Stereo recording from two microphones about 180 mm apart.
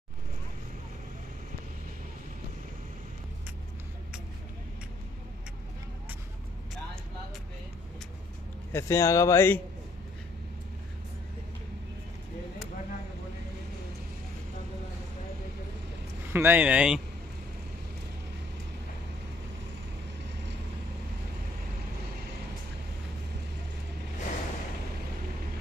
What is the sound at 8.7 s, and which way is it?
Speech, 15° left (ahead or behind).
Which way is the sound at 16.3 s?
10° right (ahead or behind).